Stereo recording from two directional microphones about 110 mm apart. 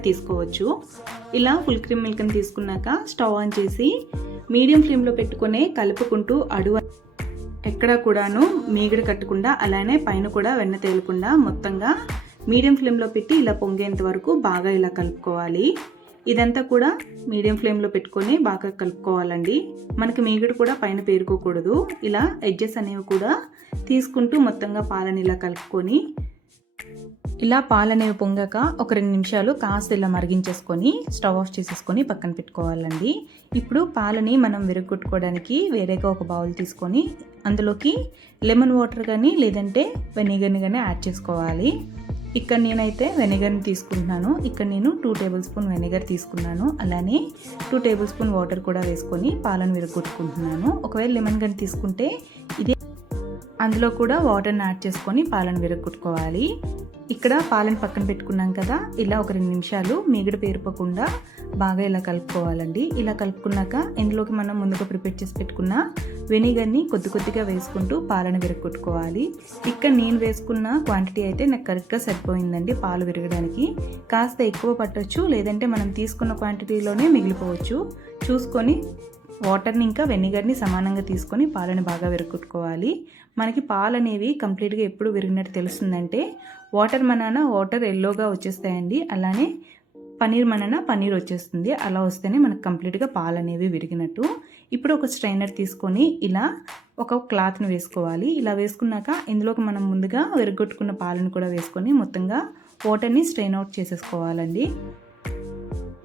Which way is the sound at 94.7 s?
25° right (ahead or behind).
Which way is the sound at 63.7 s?
30° right (ahead or behind).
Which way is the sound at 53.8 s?
30° right (ahead or behind).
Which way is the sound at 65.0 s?
30° right (ahead or behind).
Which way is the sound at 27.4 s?
40° right (ahead or behind).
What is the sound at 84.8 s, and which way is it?
Speech, 25° right (ahead or behind).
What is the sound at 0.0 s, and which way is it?
Speech, 30° right (ahead or behind).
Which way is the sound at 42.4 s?
40° right (ahead or behind).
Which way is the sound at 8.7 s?
30° right (ahead or behind).